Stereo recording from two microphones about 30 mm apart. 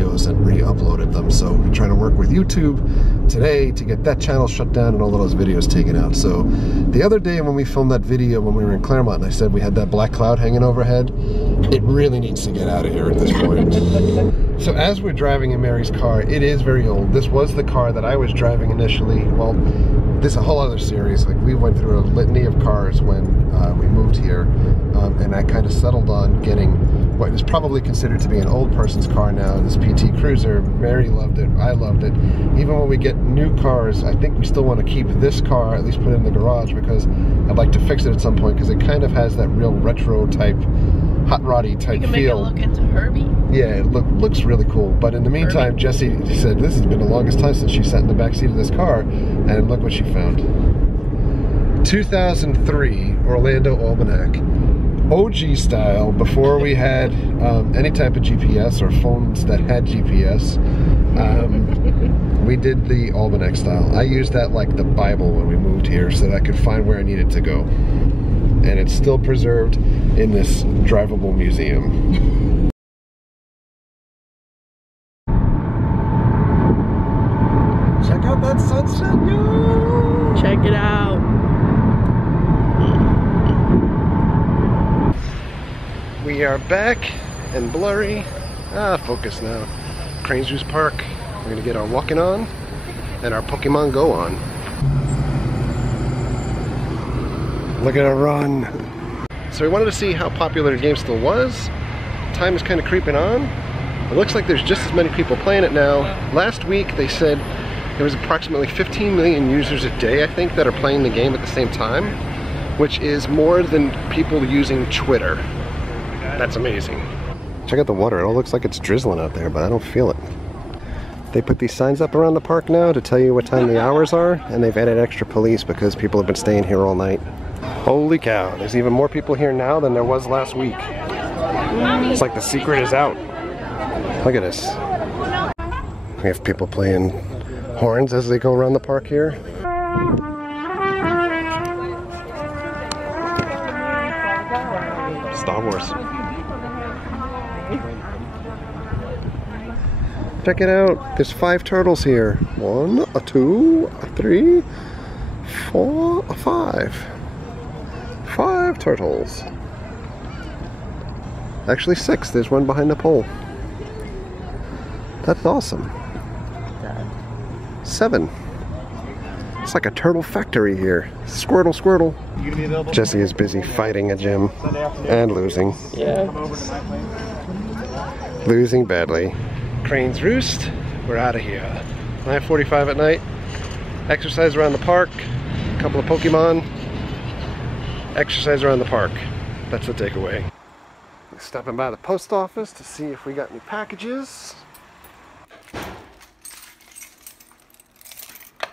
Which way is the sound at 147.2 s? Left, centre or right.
Centre.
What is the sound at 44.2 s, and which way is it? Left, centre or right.
Speech, centre.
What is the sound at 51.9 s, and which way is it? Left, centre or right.
Speech, right.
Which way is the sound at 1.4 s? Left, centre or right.
Centre.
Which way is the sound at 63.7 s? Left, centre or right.
Right.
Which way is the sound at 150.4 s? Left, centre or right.
Centre.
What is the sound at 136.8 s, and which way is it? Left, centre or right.
Speech, left.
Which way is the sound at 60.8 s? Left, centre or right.
Centre.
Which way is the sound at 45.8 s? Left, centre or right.
Right.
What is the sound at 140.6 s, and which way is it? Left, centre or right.
Music, centre.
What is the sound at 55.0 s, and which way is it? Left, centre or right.
Speech, centre.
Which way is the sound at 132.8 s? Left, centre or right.
Centre.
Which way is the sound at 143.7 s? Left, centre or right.
Centre.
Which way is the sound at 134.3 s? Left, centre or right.
Left.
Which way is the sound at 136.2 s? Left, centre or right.
Centre.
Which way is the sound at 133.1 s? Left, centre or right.
Centre.